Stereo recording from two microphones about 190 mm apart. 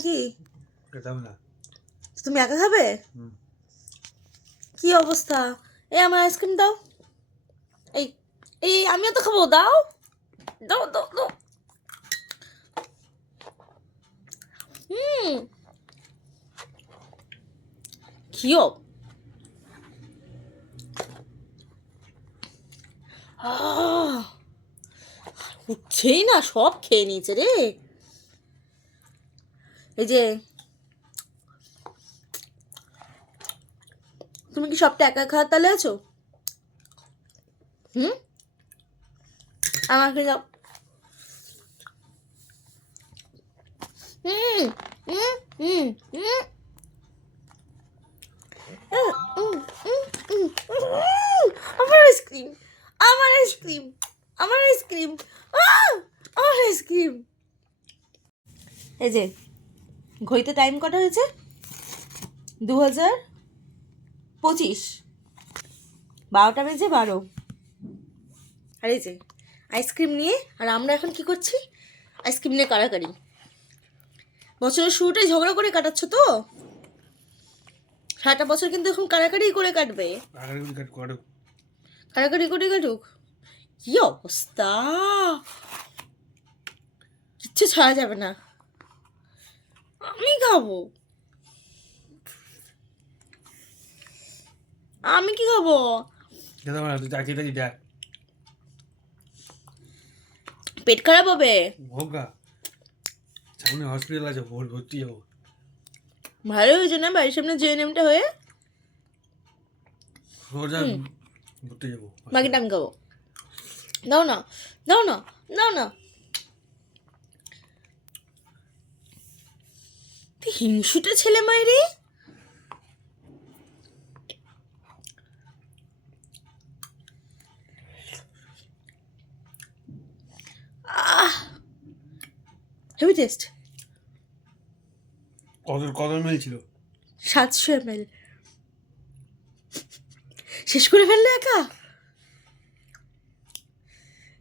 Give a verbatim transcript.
কি খেতাম না তুমি একা খাবে কি অবস্থা এই আমার আইসক্রিম দাও এই এই আমিও তো খাবো দাও দাও দাও দাও হুম 귀여워. 아, উঠছেই না সব খেয়ে নিয়েছে রে এই যে তুমি কি সবটা একা খাওয়ার তালে আছো হুম আমাকে দাও হুম হুম হুম হুম আমার আইসক্রিম আমার আইসক্রিম আমার আইসক্রিম আমার আইসক্রিম এই যে ঘড়িতে টাইম কটা হয়েছে দু হাজার পঁচিশ বারোটা বেজে বারো আর এই যে আইসক্রিম নিয়ে আর আমরা এখন কি করছি আইসক্রিম নিয়ে কাড়াকাড়ি বছরের শুরুটাই ঝগড়া করে কাটাচ্ছ তো সারাটা বছর কিন্তু এখন কাড়াকাড়ি করে কাটবে কাড়াকাড়ি করে কাটুক কি অবস্থা কিচ্ছু ছাড়া যাবে না আমি খাবো আমি কি খাবো পেট খারাপ হবে হসপিটাল আছে ভর্তি হবো ভালো হয়েছে না বাড়ির সামনে যে নেমটা হয়ে বাকিটা আমি খাবো দাও না দাও না দাও না হিংসুটা ছেলে মায়েরে আহ হেভি টেস্ট কত কত এমএল ছিল সাতশো এমএল শেষ করে ফেললে একা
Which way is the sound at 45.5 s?
25° left (ahead or behind).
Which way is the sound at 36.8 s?
20° left (ahead or behind).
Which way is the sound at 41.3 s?
15° left (ahead or behind).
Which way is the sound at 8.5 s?
25° left (ahead or behind).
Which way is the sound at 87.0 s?
25° left (ahead or behind).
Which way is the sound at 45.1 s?
20° left (ahead or behind).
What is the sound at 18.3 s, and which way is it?
A woman's voice, 25° left (ahead or behind).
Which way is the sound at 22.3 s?
20° left (ahead or behind).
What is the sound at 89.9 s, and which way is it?
A woman's voice, 25° left (ahead or behind).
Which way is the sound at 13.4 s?
5° left (ahead or behind).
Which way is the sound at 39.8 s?
20° left (ahead or behind).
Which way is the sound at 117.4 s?
25° left (ahead or behind).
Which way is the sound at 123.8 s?
25° left (ahead or behind).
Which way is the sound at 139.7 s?
20° left (ahead or behind).